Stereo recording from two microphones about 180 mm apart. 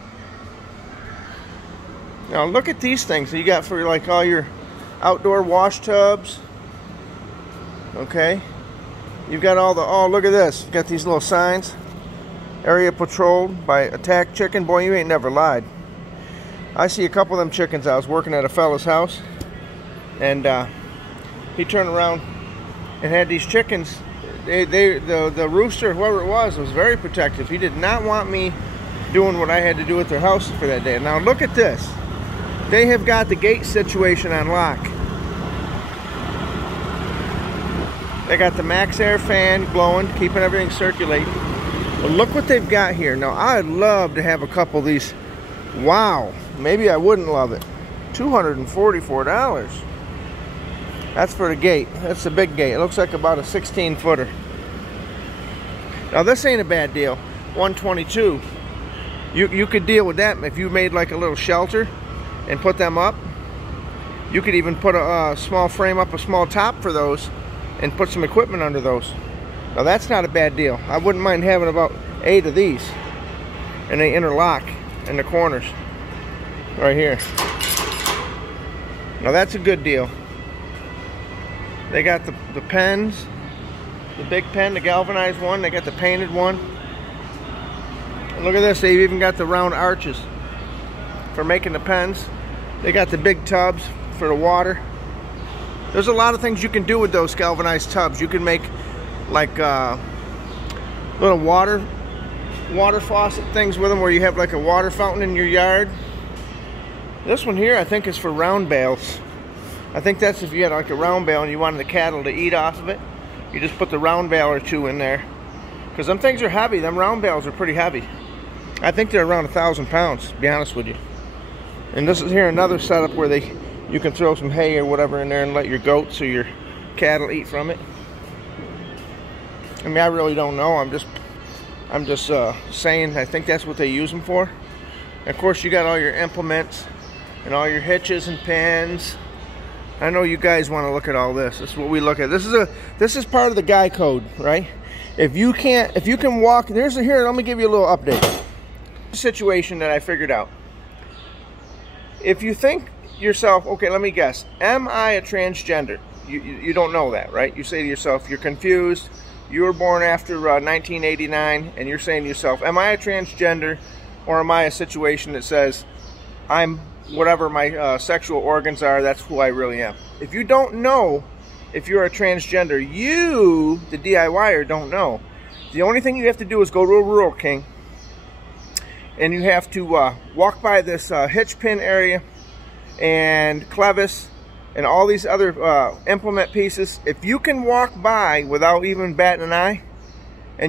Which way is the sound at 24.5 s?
25° left (ahead or behind).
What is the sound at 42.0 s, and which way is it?
Speech, 25° left (ahead or behind).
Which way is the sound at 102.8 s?
50° left (ahead or behind).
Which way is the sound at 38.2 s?
15° left (ahead or behind).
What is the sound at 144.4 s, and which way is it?
Speech, 20° left (ahead or behind).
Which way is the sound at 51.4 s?
5° left (ahead or behind).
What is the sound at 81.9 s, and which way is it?
Speech, 10° left (ahead or behind).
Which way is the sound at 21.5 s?
35° left (ahead or behind).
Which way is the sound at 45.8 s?
15° left (ahead or behind).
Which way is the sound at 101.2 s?
30° left (ahead or behind).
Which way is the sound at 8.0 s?
20° left (ahead or behind).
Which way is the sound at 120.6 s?
30° left (ahead or behind).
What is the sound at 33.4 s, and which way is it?
Speech, 5° left (ahead or behind).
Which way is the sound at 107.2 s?
35° left (ahead or behind).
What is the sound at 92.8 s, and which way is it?
Speech, 35° left (ahead or behind).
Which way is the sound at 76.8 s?
20° left (ahead or behind).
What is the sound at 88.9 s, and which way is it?
Speech, 15° left (ahead or behind).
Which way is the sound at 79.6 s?
Centre (ahead or behind).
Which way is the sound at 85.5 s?
20° left (ahead or behind).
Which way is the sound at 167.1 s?
5° left (ahead or behind).